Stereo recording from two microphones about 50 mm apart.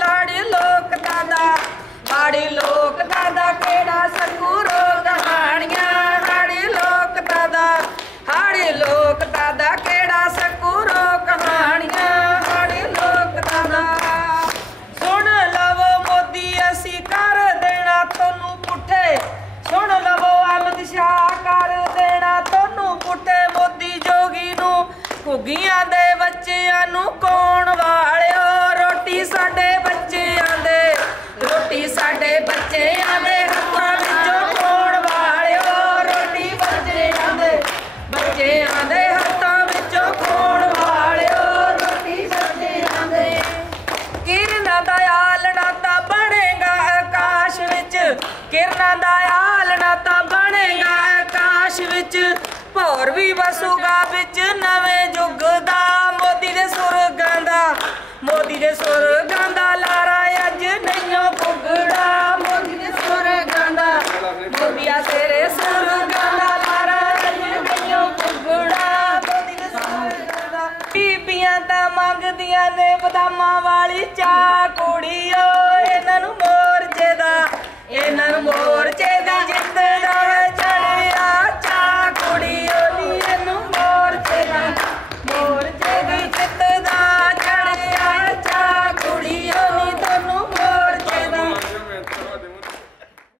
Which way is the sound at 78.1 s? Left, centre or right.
Centre.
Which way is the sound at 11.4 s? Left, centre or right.
Centre.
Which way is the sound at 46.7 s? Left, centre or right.
Centre.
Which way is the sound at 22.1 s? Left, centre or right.
Centre.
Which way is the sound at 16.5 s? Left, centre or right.
Centre.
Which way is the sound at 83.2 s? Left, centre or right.
Centre.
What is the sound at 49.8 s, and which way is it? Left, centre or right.
Music, centre.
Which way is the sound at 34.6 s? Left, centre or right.
Centre.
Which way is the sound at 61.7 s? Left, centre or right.
Centre.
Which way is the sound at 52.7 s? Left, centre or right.
Centre.